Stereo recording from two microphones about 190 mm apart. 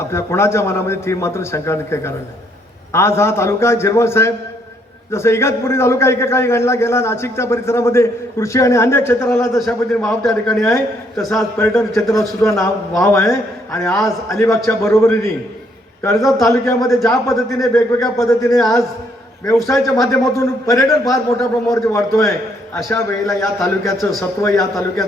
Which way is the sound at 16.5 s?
15° left (ahead or behind).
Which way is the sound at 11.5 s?
15° left (ahead or behind).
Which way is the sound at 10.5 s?
15° left (ahead or behind).